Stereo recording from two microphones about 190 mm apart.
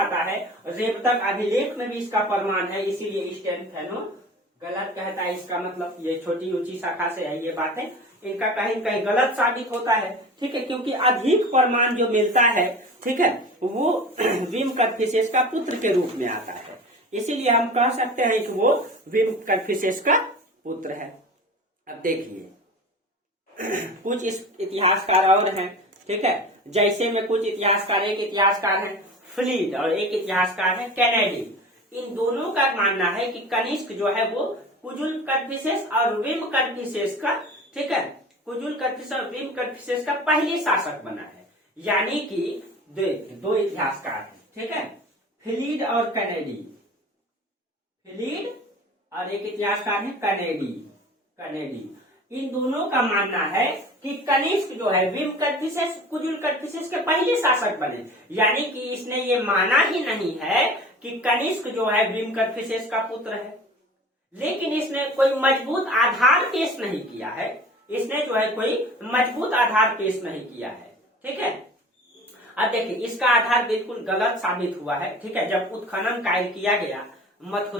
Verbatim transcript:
आता है, रेबतक अभिलेख में भी इसका प्रमाण है, इसीलिए स्टेनफेनो गलत कहता है। इसका मतलब ये छोटी ऊंची शाखा से है, ये बातें इनका कहीं कहीं गलत साबित होता है, ठीक है, क्योंकि अधिक प्रमाण जो मिलता है, ठीक है, वो विम कदफिसेस का पुत्र के रूप में आता है, इसीलिए हम कह सकते हैं कि वो विम कदफिसेस का पुत्र है। अब देखिए कुछ इस इतिहासकार और हैं, ठीक है, जैसे में कुछ इतिहासकार, एक इतिहासकार है फ्लीड और एक इतिहासकार है कैनेडी। इन दोनों का मानना है कि कनिष्क जो है वो कुजुल कदफिसेस और विम कदफिसेस का, ठीक है, कुजुल कदफिसेस और विम कदफिसेस का पहले शासक बना है। यानी कि दो, दो इतिहासकार हैं, ठीक है, फ्लीड और कैनेडी, फ्लीड और एक इतिहासकार है कैनेडी कैनेडी इन दोनों का मानना है कि कनिष्क जो है विम कदफिसेस कुजुल कदफिसेस के पहले शासक बने। यानी कि इसने ये माना ही नहीं है कि कनिष्क जो है विम कदफिसेस का पुत्र है, लेकिन इसने कोई मजबूत आधार पेश नहीं किया है, इसने जो है कोई मजबूत आधार पेश नहीं किया है, ठीक है। अब देखिए इसका आधार बिल्कुल गलत साबित हुआ है, ठीक है। जब उत्खनन कार्य किया गया मथुरा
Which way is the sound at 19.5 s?
45° right (ahead or behind).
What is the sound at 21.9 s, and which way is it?
Speech, 45° right (ahead or behind).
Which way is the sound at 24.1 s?
40° right (ahead or behind).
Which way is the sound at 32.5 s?
Centre (ahead or behind).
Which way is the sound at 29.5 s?
Centre (ahead or behind).